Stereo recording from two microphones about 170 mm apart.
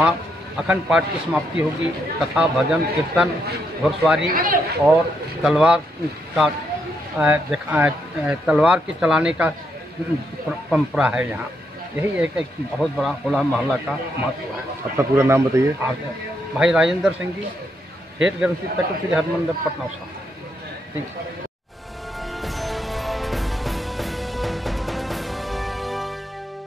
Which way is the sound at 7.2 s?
5° right (ahead or behind).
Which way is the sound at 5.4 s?
5° right (ahead or behind).